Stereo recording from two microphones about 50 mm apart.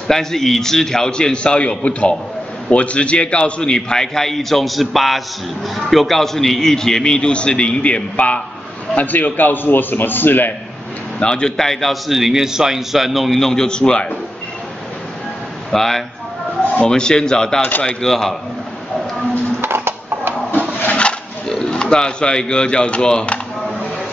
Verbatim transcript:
但是已知条件稍有不同。我直接告诉你排开一中是八十，又告诉你液体的密度是 零点八， 那这又告诉我什么事嘞？然后就带到室里面算一算，弄一弄就出来了。来，我们先找大帅哥好了。大帅哥叫做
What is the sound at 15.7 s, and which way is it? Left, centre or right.
Speech, centre.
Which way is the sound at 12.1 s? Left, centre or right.
Centre.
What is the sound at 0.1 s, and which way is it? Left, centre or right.
A man's voice, centre.